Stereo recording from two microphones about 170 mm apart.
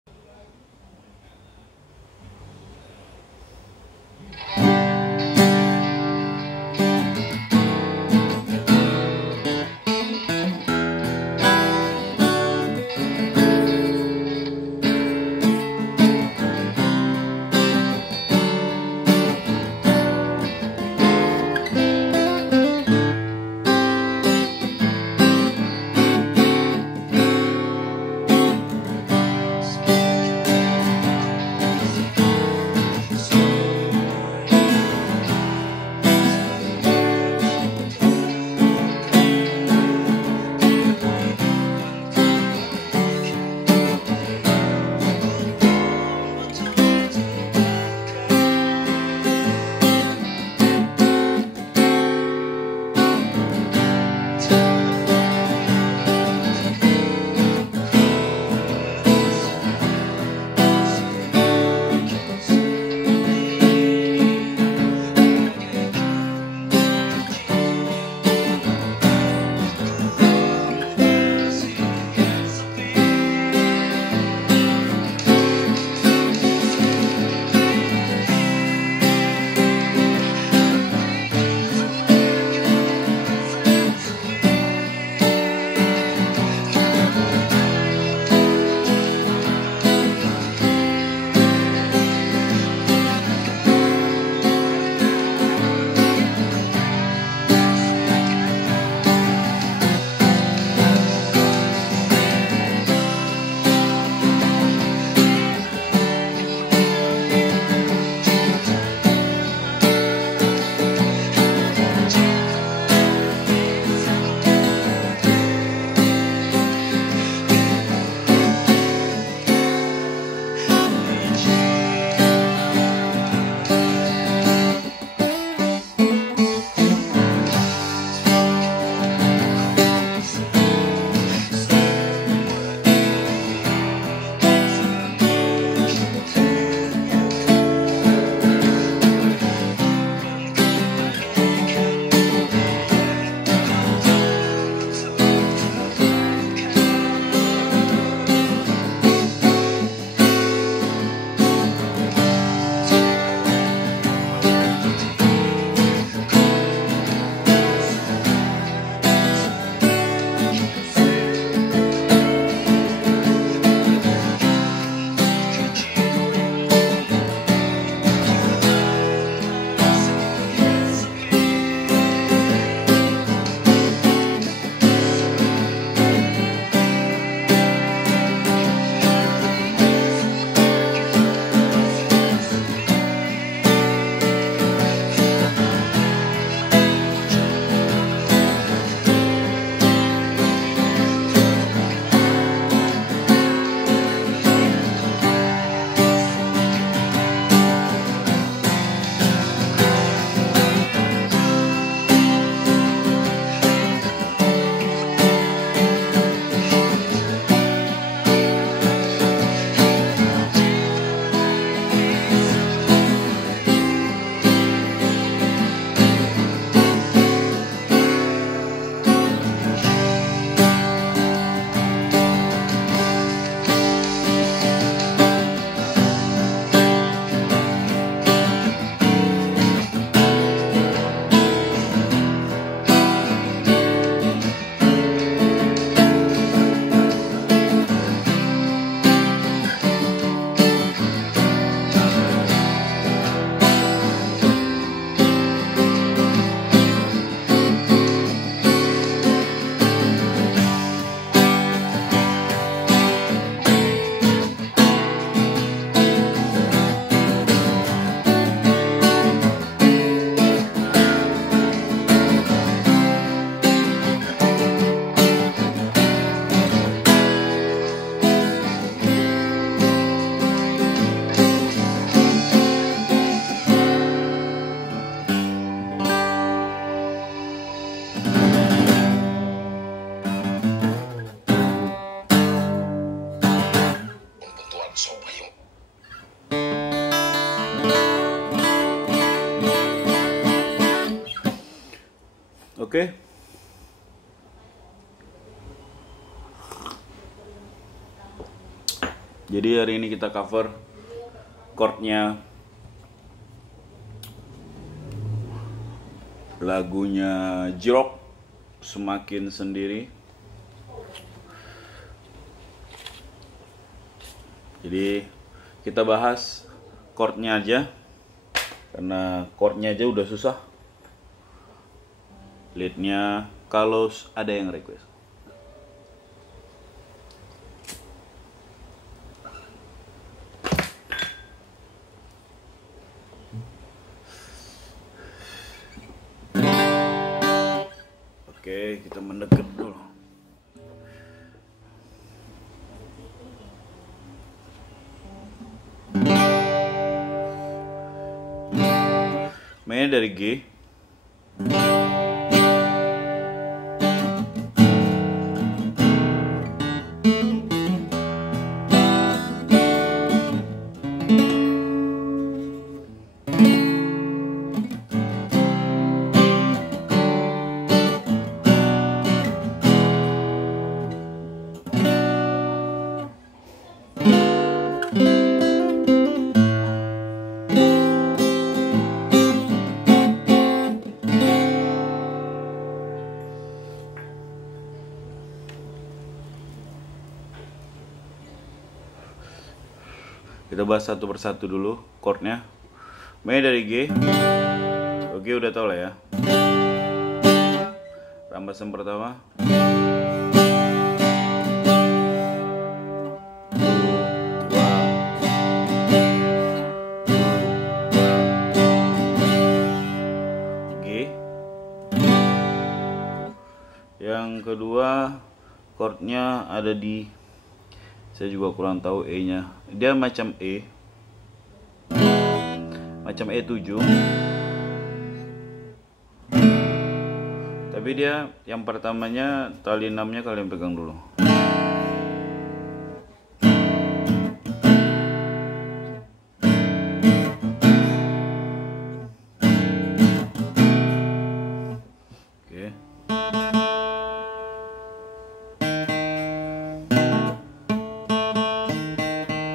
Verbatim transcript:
Oke. Jadi hari ini kita cover chordnya lagunya J-Rock, Semakin Sendiri. Jadi kita bahas chordnya aja, karena chordnya aja udah susah. Leadnya kalau ada yang request. Oke, kita mendekat dulu. Mainnya dari G. Kita bahas satu persatu dulu chordnya. Mainnya dari G. Oke, udah tau lah ya. Rambasan pertama. G. Yang kedua chordnya ada di, saya juga kurang tahu E-nya. Dia macam E. Macam E tujuh. Tapi dia yang pertamanya tali enamnya kalian pegang dulu. Oke.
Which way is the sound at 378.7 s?
35° right (ahead or behind).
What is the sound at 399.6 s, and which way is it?
Music, 40° right (ahead or behind).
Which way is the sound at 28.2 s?
25° right (ahead or behind).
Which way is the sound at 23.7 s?
25° right (ahead or behind).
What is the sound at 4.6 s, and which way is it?
Music, 25° right (ahead or behind).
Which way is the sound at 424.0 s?
40° right (ahead or behind).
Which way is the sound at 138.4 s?
25° right (ahead or behind).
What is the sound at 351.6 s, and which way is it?
Music, 35° right (ahead or behind).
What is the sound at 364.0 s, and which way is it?
Guitar, 35° right (ahead or behind).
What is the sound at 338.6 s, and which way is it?
Speech, 5° left (ahead or behind).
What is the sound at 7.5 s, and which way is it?
Guitar, 30° right (ahead or behind).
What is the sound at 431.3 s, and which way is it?
Guitar, 40° right (ahead or behind).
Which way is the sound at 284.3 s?
60° right (ahead or behind).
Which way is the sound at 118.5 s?
25° right (ahead or behind).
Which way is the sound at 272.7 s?
60° right (ahead or behind).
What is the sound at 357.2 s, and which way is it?
Music, 35° right (ahead or behind).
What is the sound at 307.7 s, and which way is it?
Speech, 5° left (ahead or behind).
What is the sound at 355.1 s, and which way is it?
Guitar, 35° right (ahead or behind).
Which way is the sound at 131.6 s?
30° right (ahead or behind).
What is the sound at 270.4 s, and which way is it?
Music, 25° right (ahead or behind).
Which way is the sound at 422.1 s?
35° right (ahead or behind).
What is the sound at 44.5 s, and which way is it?
Music, 25° right (ahead or behind).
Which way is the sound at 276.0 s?
25° right (ahead or behind).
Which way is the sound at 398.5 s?
Centre (ahead or behind).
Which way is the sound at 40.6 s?
25° right (ahead or behind).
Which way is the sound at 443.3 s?
40° right (ahead or behind).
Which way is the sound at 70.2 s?
30° right (ahead or behind).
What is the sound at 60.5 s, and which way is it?
Music, 25° right (ahead or behind).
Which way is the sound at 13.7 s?
60° right (ahead or behind).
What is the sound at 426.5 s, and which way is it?
Music, 35° right (ahead or behind).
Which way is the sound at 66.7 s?
25° right (ahead or behind).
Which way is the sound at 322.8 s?
Centre (ahead or behind).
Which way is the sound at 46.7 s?
25° right (ahead or behind).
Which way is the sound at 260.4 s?
30° right (ahead or behind).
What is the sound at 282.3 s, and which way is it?
Music, 25° right (ahead or behind).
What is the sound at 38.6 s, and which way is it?
Music, 25° right (ahead or behind).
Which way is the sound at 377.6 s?
35° right (ahead or behind).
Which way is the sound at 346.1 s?
35° right (ahead or behind).